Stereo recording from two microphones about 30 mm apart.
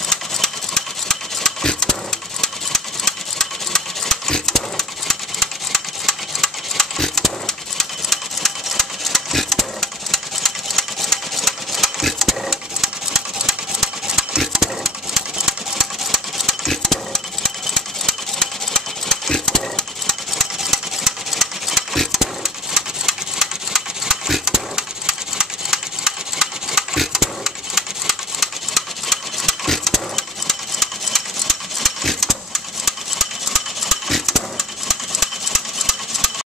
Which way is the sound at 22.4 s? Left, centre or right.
Centre.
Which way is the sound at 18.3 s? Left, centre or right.
Centre.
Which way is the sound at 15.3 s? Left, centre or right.
Centre.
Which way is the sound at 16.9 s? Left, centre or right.
Centre.